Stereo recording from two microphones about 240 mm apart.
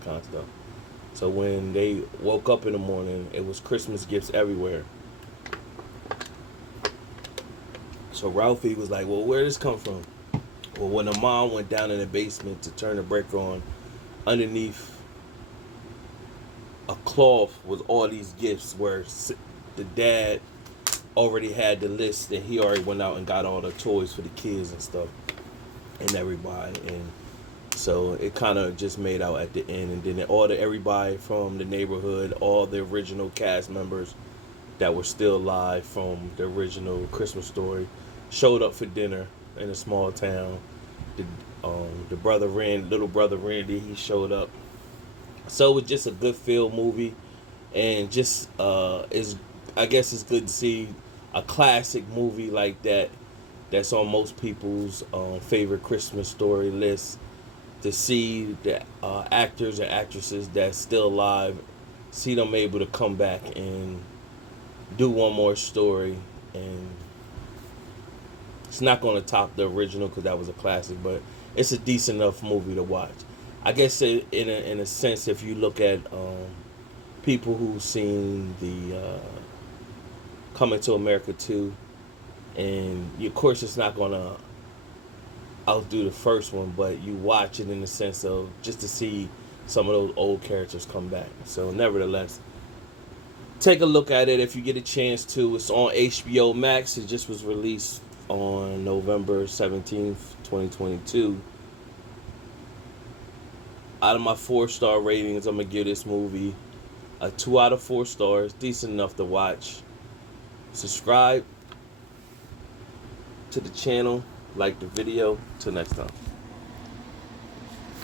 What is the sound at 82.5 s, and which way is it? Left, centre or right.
Speech, right.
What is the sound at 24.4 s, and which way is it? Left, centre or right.
Speech, right.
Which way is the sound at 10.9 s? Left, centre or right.
Right.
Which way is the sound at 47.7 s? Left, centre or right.
Right.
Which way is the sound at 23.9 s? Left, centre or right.
Right.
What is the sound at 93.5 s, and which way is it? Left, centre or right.
Speech, right.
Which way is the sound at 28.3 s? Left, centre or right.
Right.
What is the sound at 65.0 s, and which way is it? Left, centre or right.
Speech, right.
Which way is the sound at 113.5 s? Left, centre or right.
Right.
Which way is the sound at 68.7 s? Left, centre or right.
Right.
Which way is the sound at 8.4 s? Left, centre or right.
Right.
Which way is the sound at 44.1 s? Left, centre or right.
Right.